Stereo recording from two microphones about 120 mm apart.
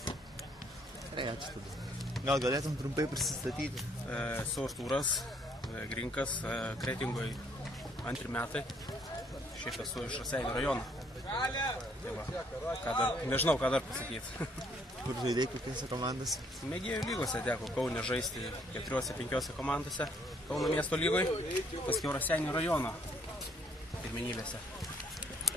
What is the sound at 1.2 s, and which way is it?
Speech, 40° right (ahead or behind).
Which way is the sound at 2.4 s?
30° right (ahead or behind).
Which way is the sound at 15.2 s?
35° right (ahead or behind).